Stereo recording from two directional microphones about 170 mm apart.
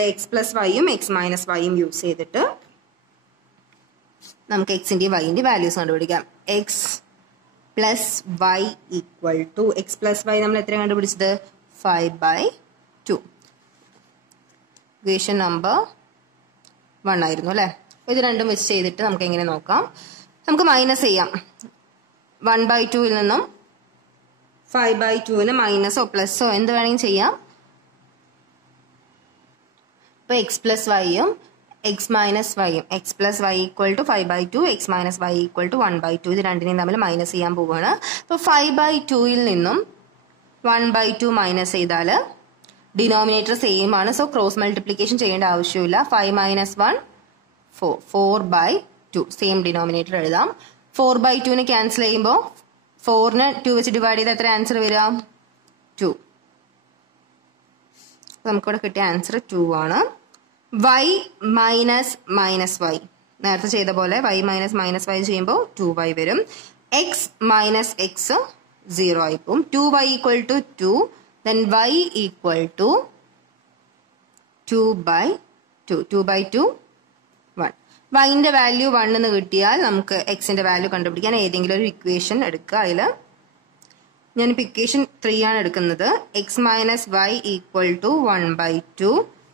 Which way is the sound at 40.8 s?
45° right (ahead or behind).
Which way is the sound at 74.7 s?
45° right (ahead or behind).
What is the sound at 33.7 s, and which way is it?
A woman's voice, 40° right (ahead or behind).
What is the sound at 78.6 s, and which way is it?
A man's voice, 45° right (ahead or behind).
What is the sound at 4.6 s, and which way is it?
A woman's voice, 55° right (ahead or behind).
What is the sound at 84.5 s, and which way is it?
A man's voice, 45° right (ahead or behind).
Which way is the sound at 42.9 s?
35° right (ahead or behind).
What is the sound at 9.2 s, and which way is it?
A woman's voice, 35° right (ahead or behind).